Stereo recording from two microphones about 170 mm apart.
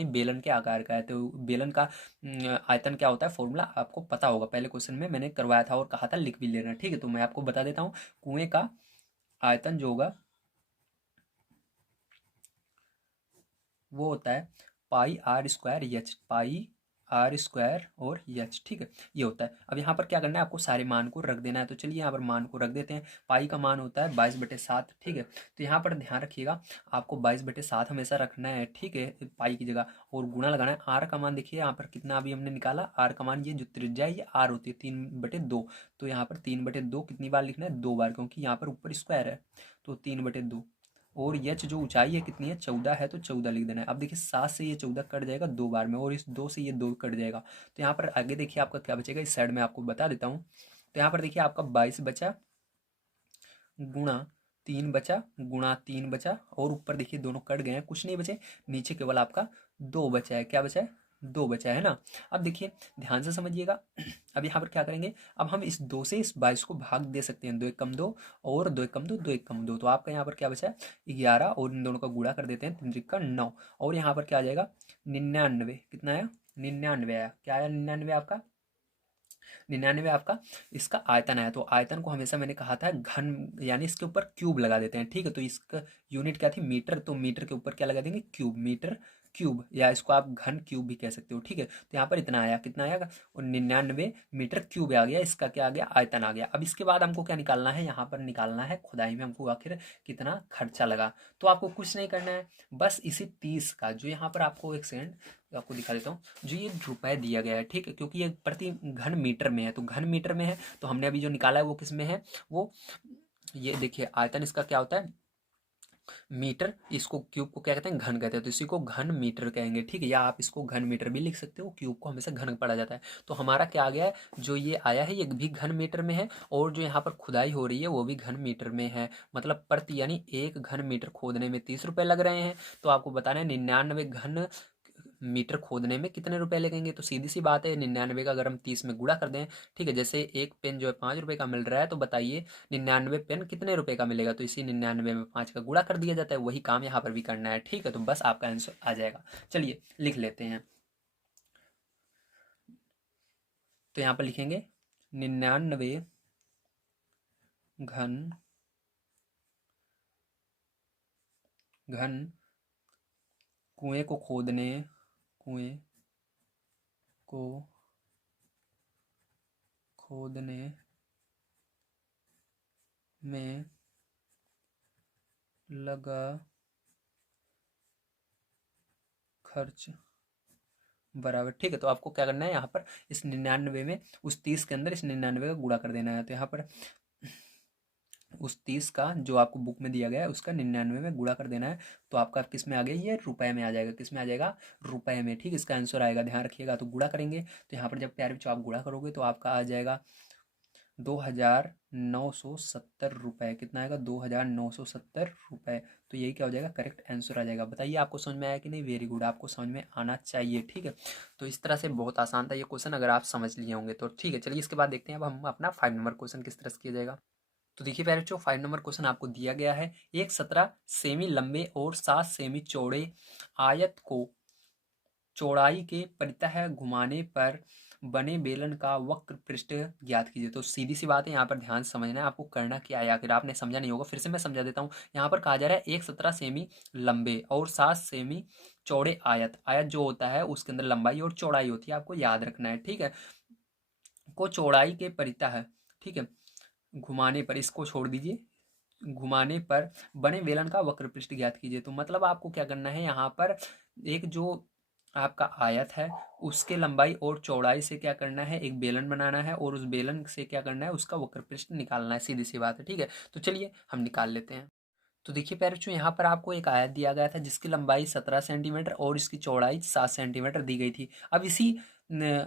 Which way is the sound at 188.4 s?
50° right (ahead or behind).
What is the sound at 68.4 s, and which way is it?
Speech, 50° right (ahead or behind).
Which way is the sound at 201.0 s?
45° right (ahead or behind).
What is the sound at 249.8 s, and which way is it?
Speech, 40° right (ahead or behind).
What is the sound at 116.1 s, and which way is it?
Speech, 30° right (ahead or behind).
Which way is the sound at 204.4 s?
50° right (ahead or behind).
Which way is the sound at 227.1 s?
45° right (ahead or behind).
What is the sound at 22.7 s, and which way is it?
Speech, 40° right (ahead or behind).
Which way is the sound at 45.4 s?
45° right (ahead or behind).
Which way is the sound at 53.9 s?
45° right (ahead or behind).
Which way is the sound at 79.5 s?
45° right (ahead or behind).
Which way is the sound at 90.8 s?
45° right (ahead or behind).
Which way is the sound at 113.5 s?
30° right (ahead or behind).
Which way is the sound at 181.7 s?
35° right (ahead or behind).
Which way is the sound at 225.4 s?
40° right (ahead or behind).